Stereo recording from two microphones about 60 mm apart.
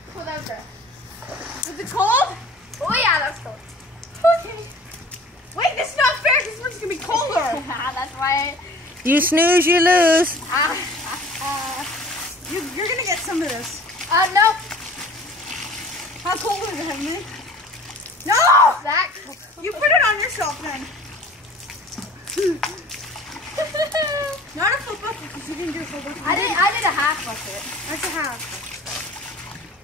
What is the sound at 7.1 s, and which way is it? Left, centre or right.
A child's voice, left.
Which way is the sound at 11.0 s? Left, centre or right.
Centre.